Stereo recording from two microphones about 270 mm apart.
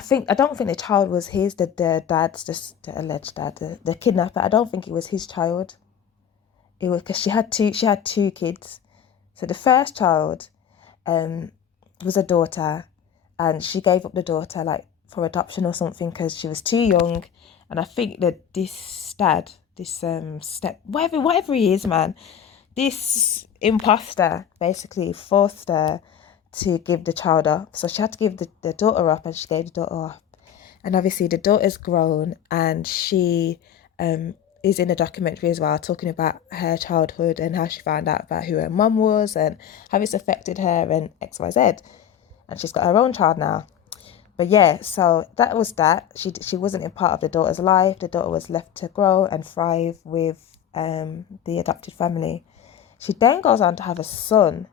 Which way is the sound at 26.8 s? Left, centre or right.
Centre.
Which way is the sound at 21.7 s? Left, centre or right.
Left.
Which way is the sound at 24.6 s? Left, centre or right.
Left.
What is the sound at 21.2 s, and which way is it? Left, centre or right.
Speech, centre.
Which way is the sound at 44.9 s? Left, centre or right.
Centre.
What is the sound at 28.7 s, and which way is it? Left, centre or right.
Speech, left.